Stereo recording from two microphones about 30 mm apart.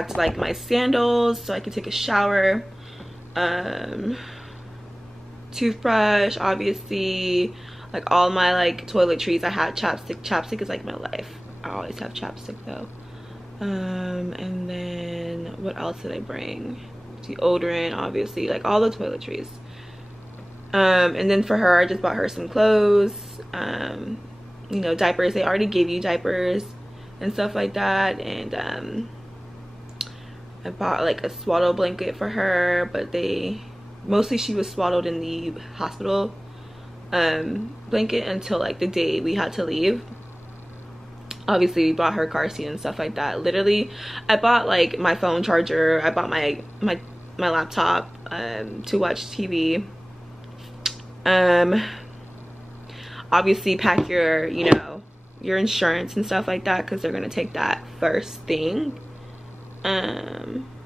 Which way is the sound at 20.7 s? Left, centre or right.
Centre.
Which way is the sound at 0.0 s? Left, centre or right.
Centre.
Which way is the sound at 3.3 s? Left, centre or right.
Centre.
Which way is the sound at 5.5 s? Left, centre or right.
Centre.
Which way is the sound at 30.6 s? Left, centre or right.
Centre.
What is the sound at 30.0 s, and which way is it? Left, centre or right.
Clicking, centre.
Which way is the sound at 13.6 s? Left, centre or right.
Centre.